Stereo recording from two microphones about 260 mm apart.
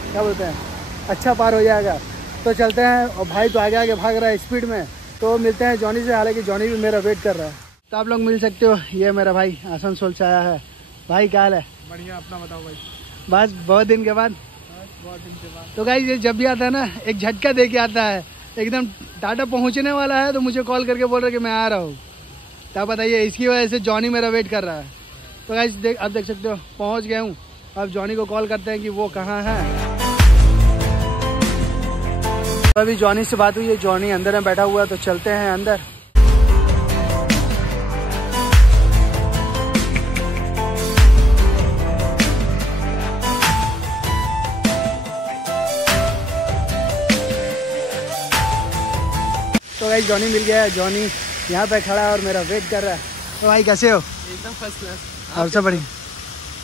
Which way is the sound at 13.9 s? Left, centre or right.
Right.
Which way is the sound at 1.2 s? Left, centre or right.
Centre.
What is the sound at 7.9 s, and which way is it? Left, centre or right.
Speech, right.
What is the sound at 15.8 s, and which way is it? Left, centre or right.
Speech, centre.